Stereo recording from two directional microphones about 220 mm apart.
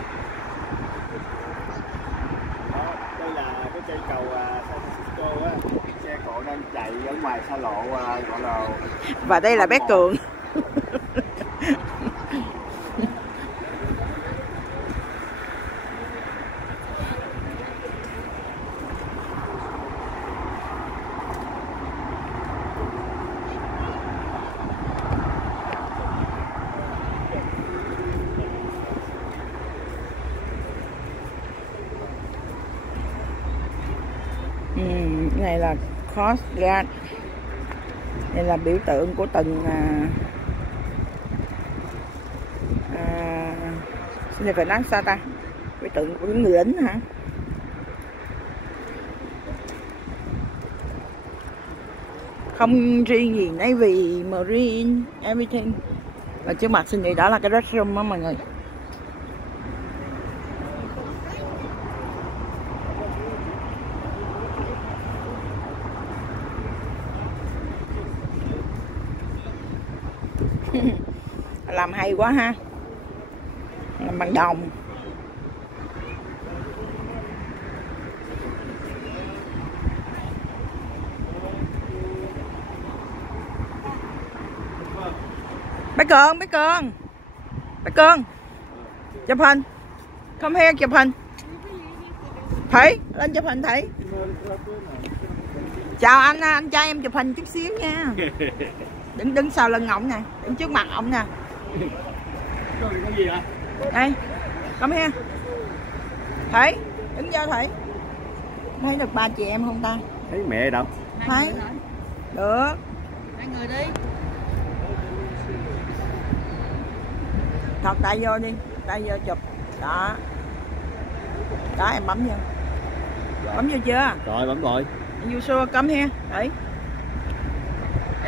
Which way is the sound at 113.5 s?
50° right (ahead or behind).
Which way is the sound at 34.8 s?
10° right (ahead or behind).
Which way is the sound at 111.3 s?
15° left (ahead or behind).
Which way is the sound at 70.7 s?
15° right (ahead or behind).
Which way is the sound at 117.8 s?
10° left (ahead or behind).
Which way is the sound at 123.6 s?
10° left (ahead or behind).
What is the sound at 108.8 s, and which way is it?
Speech, 15° left (ahead or behind).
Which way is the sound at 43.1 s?
10° right (ahead or behind).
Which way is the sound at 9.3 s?
Centre (ahead or behind).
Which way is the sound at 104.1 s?
45° left (ahead or behind).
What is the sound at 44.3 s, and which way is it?
Speech, 10° right (ahead or behind).